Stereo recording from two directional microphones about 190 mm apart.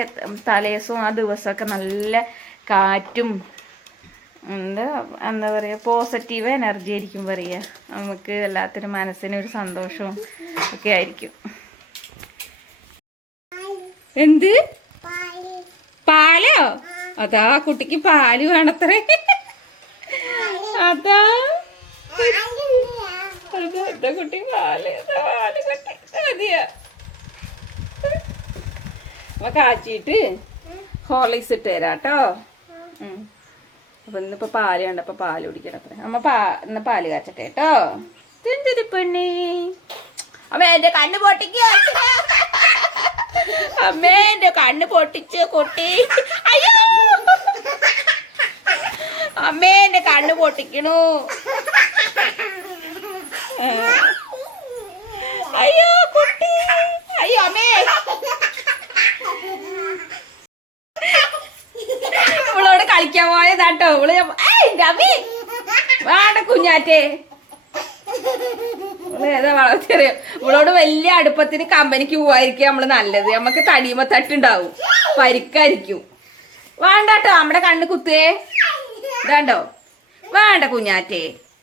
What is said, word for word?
തലേദിവസവും ആ ദിവസമൊക്കെ നല്ല കാറ്റും എന്താ എന്താ പറയുക പോസിറ്റീവ് എനർജി ആയിരിക്കും പറയുക. നമുക്ക് എല്ലാത്തിനും മനസ്സിനൊരു സന്തോഷവും ഒക്കെ ആയിരിക്കും. എന്ത് പാലോ? അതാ കുട്ടിക്ക് പാല് വേണത്രേ. അതാ അതാ കുട്ടി പാല് പാല് കുട്ടി മതിയാ. അപ്പൊ കാച്ചിട്ട് ഹോർലിക്സ് ഇട്ട് തരാം കേട്ടോ. അപ്പൊ ഇന്നിപ്പോ പാല് കണ്ടപ്പോ പാല് കുടിക്കണത്രേ. അമ്മ പാ ഇന്ന് പാല് കാച്ചട്ടെ കേട്ടോ. എന്തൊരു പെണ്ണി അമ്മ എന്റെ കണ്ണ് പൊട്ടിക്ക. അമ്മേ എന്റെ കണ്ണ് പൊട്ടിച്ചു കുട്ടി. അയ്യോ അമ്മേ എന്റെ കണ്ണ് പൊട്ടിക്കണു. അയ്യോ കുട്ടി. അയ്യോ അമ്മേ ഇവളോട് കളിക്കാൻ പോയതാട്ടോ. ഇവള് രവി വേണ്ട കുഞ്ഞാറ്റേ. ഏതാ വളർത്തിയറിയോ? ഇവളോട് വലിയ അടുപ്പത്തിന് കമ്പനിക്ക് പോവായിരിക്കും നമ്മള് നല്ലത്. നമ്മക്ക് തടിയുമ്പോ തട്ടുണ്ടാവും, പരിക്കായിരിക്കും. വേണ്ടാട്ടോ നമ്മുടെ കണ്ണ് കുത്തേ. ഇതാണ്ടോ വേണ്ട കുഞ്ഞാറ്റേ.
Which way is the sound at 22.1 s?
15° right (ahead or behind).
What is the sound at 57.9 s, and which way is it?
Laughter, 15° right (ahead or behind).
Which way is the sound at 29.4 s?
35° left (ahead or behind).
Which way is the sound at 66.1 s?
Centre (ahead or behind).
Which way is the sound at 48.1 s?
20° right (ahead or behind).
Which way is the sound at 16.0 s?
50° left (ahead or behind).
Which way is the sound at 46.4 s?
30° left (ahead or behind).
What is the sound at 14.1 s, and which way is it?
A woman's voice, 30° left (ahead or behind).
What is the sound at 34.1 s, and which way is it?
Speech, 10° left (ahead or behind).